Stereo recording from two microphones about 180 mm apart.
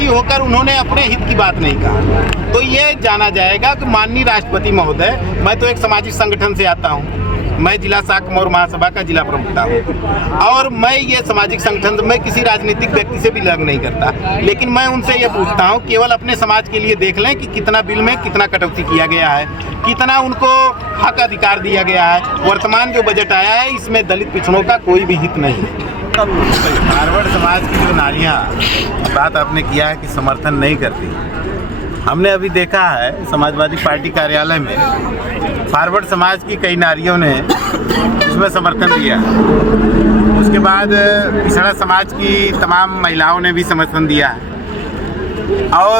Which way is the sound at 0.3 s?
25° right (ahead or behind).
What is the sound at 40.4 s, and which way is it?
Speech, 15° right (ahead or behind).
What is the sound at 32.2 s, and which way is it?
Speech, 15° right (ahead or behind).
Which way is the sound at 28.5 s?
50° right (ahead or behind).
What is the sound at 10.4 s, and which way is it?
Speech, 25° right (ahead or behind).